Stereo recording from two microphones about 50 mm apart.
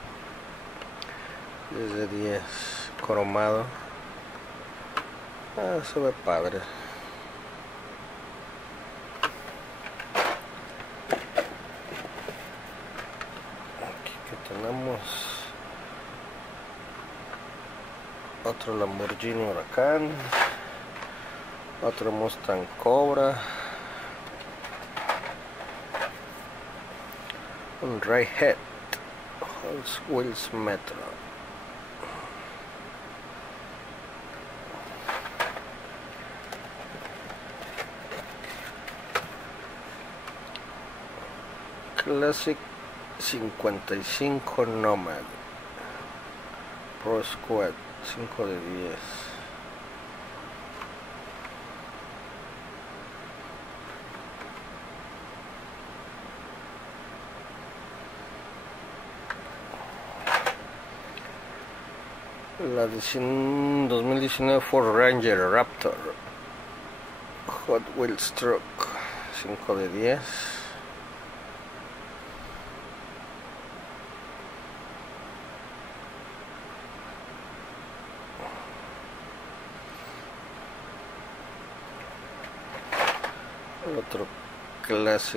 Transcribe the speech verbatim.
diez de diez cromado. Ah, se ve padre. Aquí que tenemos otro Lamborghini Huracán, otro Mustang Cobra, un Rayhead Hot Wheels Metro, Classic cincuenta y cinco Nomad Pro Squad cinco de diez. La dos mil diecinueve Ford Ranger Raptor Hot Wheels Truck cinco de diez. El otro Classic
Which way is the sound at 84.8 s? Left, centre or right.
Left.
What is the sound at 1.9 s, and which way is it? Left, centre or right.
Speech, centre.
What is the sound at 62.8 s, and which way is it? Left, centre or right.
Speech, left.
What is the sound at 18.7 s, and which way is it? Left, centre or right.
Speech, centre.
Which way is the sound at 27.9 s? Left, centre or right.
Left.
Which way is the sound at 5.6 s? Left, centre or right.
Centre.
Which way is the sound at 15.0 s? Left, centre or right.
Left.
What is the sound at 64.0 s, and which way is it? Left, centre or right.
Speech, left.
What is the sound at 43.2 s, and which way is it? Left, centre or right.
Speech, left.